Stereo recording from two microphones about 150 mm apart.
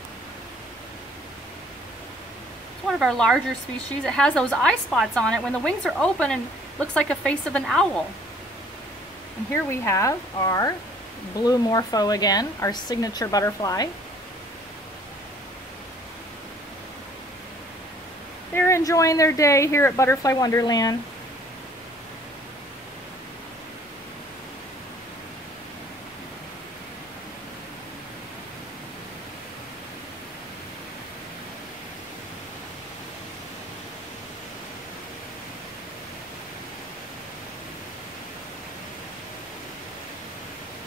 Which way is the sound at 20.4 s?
25° left (ahead or behind).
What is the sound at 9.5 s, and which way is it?
Speech, 20° left (ahead or behind).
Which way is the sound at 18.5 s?
15° left (ahead or behind).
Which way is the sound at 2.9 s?
Centre (ahead or behind).